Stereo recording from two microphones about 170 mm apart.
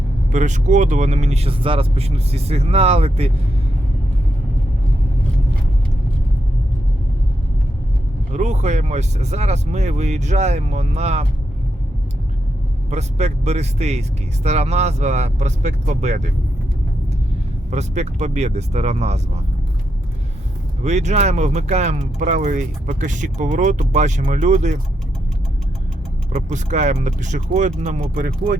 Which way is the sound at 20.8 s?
40° right (ahead or behind).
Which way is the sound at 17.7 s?
40° right (ahead or behind).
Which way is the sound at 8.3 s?
45° right (ahead or behind).